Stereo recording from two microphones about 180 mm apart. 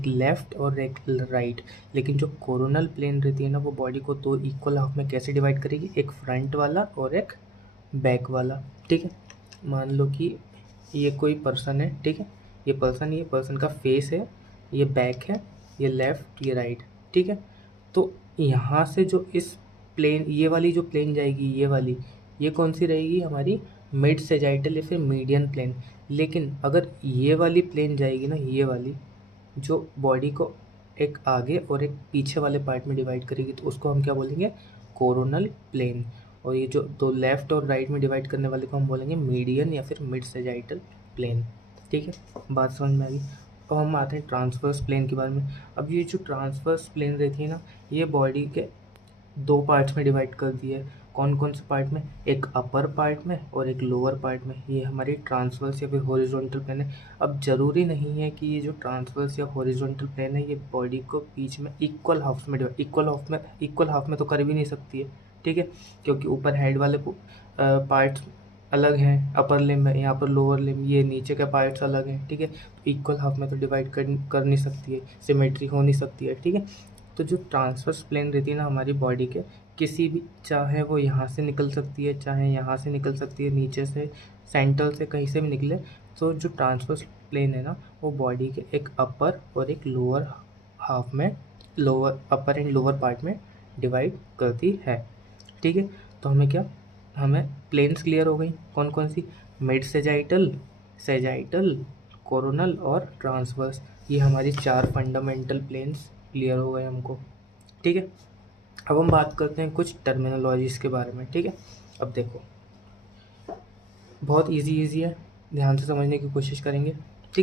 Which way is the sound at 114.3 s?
60° right (ahead or behind).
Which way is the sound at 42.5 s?
65° right (ahead or behind).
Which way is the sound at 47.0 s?
65° right (ahead or behind).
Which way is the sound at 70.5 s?
55° right (ahead or behind).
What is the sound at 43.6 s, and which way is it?
Speech, 55° right (ahead or behind).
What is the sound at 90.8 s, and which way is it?
A man's voice, 60° right (ahead or behind).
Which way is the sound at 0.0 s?
55° right (ahead or behind).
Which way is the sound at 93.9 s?
60° right (ahead or behind).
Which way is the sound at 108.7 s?
50° right (ahead or behind).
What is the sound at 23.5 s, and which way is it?
Speech, 50° right (ahead or behind).